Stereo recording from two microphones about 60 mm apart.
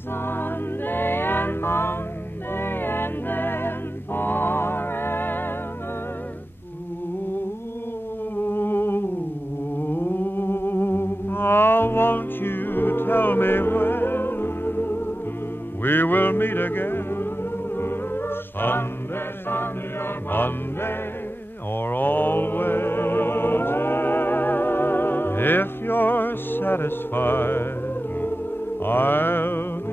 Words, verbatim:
Sunday and Monday and then forever. Ooh, oh, won't you tell me when we will meet again? Sunday, Sunday or Monday, or always. If you're satisfied, I'll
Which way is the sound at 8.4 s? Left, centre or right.
Left.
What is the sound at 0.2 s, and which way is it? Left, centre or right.
Music, left.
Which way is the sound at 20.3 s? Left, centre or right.
Left.